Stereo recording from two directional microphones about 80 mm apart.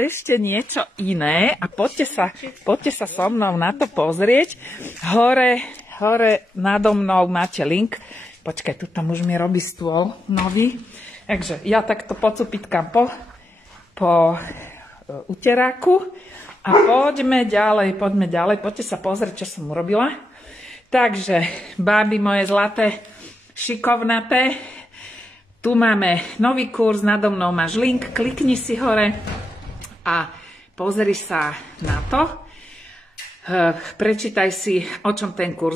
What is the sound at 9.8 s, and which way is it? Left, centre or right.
Speech, left.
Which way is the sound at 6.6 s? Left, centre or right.
Centre.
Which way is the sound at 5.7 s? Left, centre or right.
Left.